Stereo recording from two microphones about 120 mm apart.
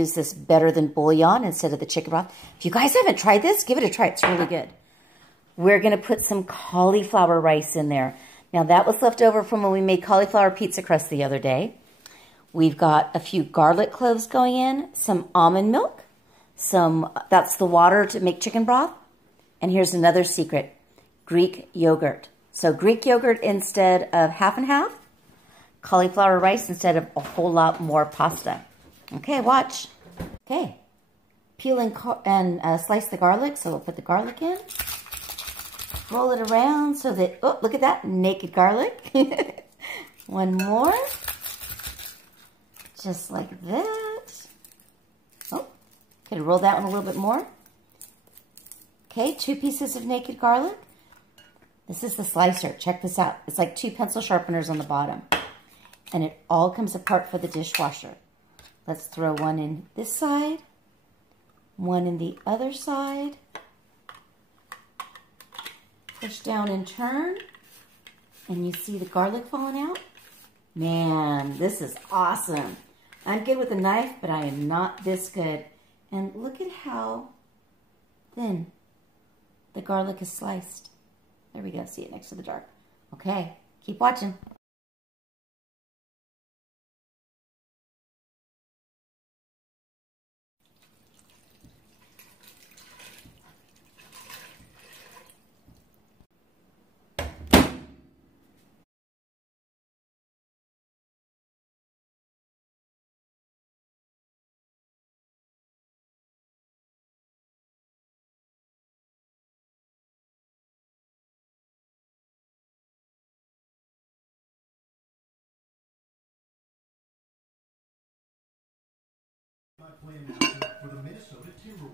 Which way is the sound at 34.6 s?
40° left (ahead or behind).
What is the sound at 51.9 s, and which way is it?
Speech, 35° right (ahead or behind).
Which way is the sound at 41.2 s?
45° left (ahead or behind).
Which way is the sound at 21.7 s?
20° right (ahead or behind).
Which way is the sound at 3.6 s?
25° right (ahead or behind).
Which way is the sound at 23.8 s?
15° right (ahead or behind).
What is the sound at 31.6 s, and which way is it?
A woman's voice, 35° right (ahead or behind).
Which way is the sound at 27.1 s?
15° left (ahead or behind).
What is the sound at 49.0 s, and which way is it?
Speech, 35° right (ahead or behind).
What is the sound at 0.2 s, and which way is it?
Speech, 25° right (ahead or behind).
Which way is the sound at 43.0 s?
30° right (ahead or behind).